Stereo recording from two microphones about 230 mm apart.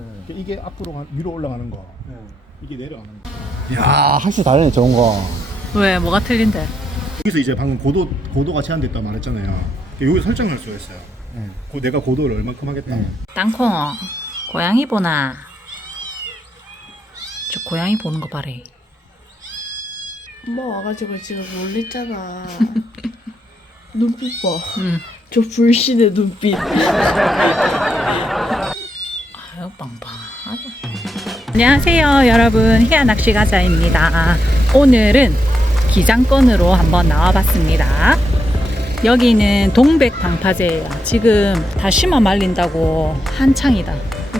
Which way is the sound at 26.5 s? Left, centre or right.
Centre.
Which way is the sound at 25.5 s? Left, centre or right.
Left.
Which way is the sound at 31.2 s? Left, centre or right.
Centre.